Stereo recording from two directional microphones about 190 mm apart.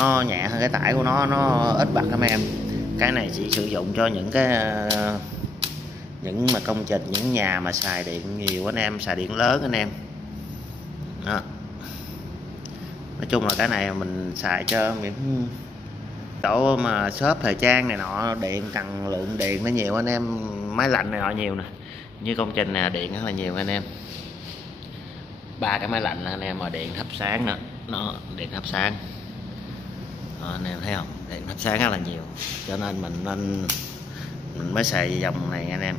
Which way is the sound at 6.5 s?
10° right (ahead or behind).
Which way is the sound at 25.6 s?
Centre (ahead or behind).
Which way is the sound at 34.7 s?
Centre (ahead or behind).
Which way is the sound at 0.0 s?
15° right (ahead or behind).